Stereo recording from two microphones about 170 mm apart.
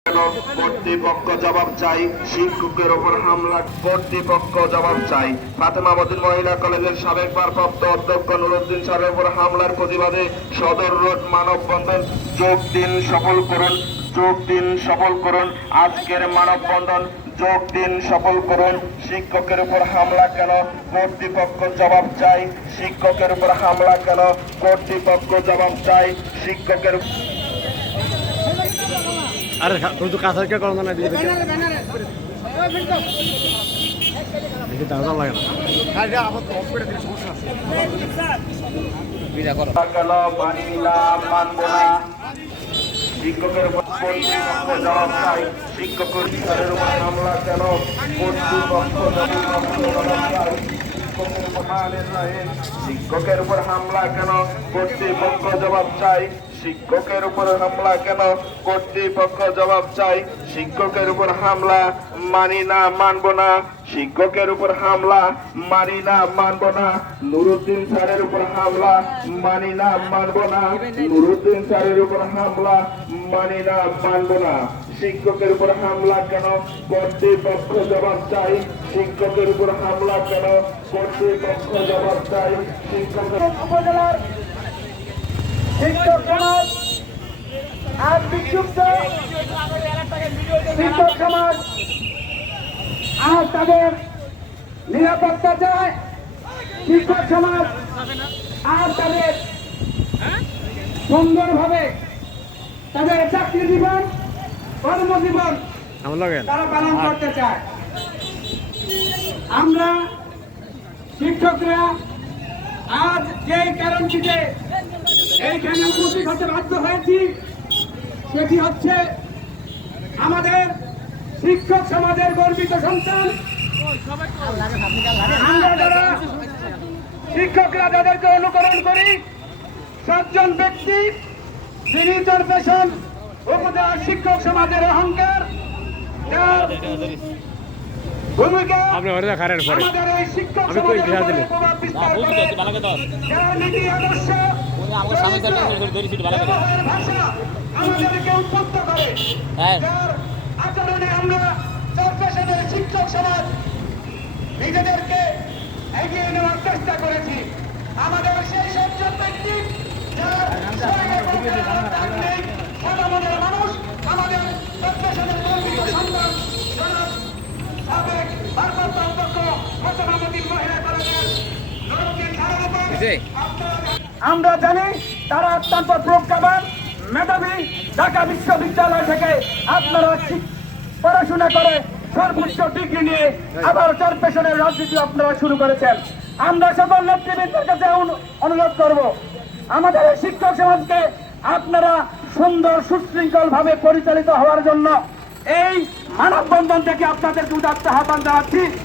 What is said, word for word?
কর্তৃপক্ষ জবাব চাই, শিক্ষকের ওপর হামলা কর্তৃপক্ষ জবাব চাই। ফাতেমা মদিনা মহিলা কলেজের সাবেক ভারপ্রাপ্ত অধ্যক্ষ নুরুদ্দিন স্যারের উপর হামলার প্রতিবাদে সদর রোড মানববন্ধন যোগ দিন সফল করুন, যোগ দিন সফল করুন। আজকের মানববন্ধন যোগ দিন সফল করুন। শিক্ষকের উপর হামলা কেন? কর্তৃপক্ষ জবাব চাই। শিক্ষকের উপর হামলা কেন? কর্তৃপক্ষ জবাব চাই। শিক্ষকের আরে তো কাছারকে করো না দিকে দেখি দাদা লাগে না আরে আমার তো হসপিটালে কিছু সমস্যা আছে বিনা করো কেন মানি না মানব না। শিক্ষকের উপর কর্তৃপক্ষ জবাব চাই। শিক্ষকের উপর হামলা কেন? কর্তৃপক্ষ জবাব চাই। শিক্ষকের উপর হামলা কেন? কর্তৃপক্ষ জবাব চাই। শিক্ষকের উপর হামলা কেন? কর্তৃপক্ষ জবাব চাই। শিক্ষকের উপর হামলা মানি না মানব না। শিক্ষকের উপর হামলা মানি না মানব না। নুরুদ্দিন স্যারের উপর হামলা মানি না মানব না। নুরুদ্দিন স্যারের উপর হামলা মানি না মানব না। শিক্ষকের উপর হামলা কেন? কর্তৃপক্ষ জবাব চাই। শিক্ষকের উপর হামলা কেন? কর্তৃপক্ষ জবাব চাই। শিক্ষকের উপজেলার শিক্ষক সমাজ আজ বিক্ষুব্ধ। শিক্ষক সমাজ আজ তাদের নিরাপত্তা চায়। শিক্ষক সমাজ আজ তাদের সুন্দরভাবে তাদের চাকরি জীবন কর্মজীবন তারা পালন করতে চায়। আমরা শিক্ষকরা আজ যে কারণটিতে এইখানে উপস্থিত হতে বাধ্য হয়েছি সেটি হচ্ছে আমাদের শিক্ষক সমাজের গর্বিত সন্তান। আমরা যারা শিক্ষকরা যাদেরকে অনুকরণ করি, সাতজন ব্যক্তি যিনি তার পেশন উপজেলা শিক্ষক সমাজের অহংকার, ভূমিকা আমাদের এই শিক্ষক সমাজের প্রভাব বিস্তার করে, যারা নীতি আদর্শ ভাষা আমাদেরকে উদ্বুদ্ধ করে, যার আচরণে আমরা চার পেশনের শিক্ষক সমাজ নিজেদেরকে এগিয়ে নেওয়ার চেষ্টা করেছি। আমাদের সেই সবজন ব্যক্তি যার সাধারণের মানুষ আমাদের চার পেশনের গর্বিত সন্তান সাবেক ভারপ্রাপ্ত অধ্যক্ষ ফাতেমা মদিনা মহিলা কলেজের নুরুদ্দিন স্যারের উপর আমরা জানি তারা অত্যন্ত প্রজ্ঞাবান মেধাবী। ঢাকা বিশ্ববিদ্যালয় থেকে আপনারা পড়াশোনা করে সর্বোচ্চ ডিগ্রি নিয়ে আবার চার পেশনের রাজনীতি আপনারা শুরু করেছেন। আমরা সকল নেতৃবৃন্দের কাছে অনুরোধ করব, আমাদের শিক্ষক সমাজকে আপনারা সুন্দর সুশৃঙ্খল ভাবে পরিচালিত হওয়ার জন্য এই মানববন্ধন থেকে আপনাদেরকে উদাত্ত আহ্বান জানাচ্ছি।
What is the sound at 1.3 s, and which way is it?
A man's voice, 50° left (ahead or behind).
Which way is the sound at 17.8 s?
55° left (ahead or behind).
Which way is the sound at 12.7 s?
80° left.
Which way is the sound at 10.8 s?
60° left (ahead or behind).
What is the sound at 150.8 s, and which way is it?
Vehicle, 60° left (ahead or behind).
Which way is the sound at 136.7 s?
10° right (ahead or behind).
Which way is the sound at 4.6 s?
30° left (ahead or behind).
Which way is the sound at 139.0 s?
Centre (ahead or behind).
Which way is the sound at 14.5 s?
75° left (ahead or behind).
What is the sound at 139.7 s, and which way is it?
Speech, 45° left (ahead or behind).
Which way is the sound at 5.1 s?
55° left (ahead or behind).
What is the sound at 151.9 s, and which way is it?
Music, 55° left (ahead or behind).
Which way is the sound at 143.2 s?
55° left (ahead or behind).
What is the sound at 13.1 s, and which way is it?
A man's voice, 55° left (ahead or behind).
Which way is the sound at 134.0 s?
60° left (ahead or behind).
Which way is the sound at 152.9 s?
55° left (ahead or behind).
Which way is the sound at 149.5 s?
25° right (ahead or behind).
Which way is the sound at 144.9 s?
25° right (ahead or behind).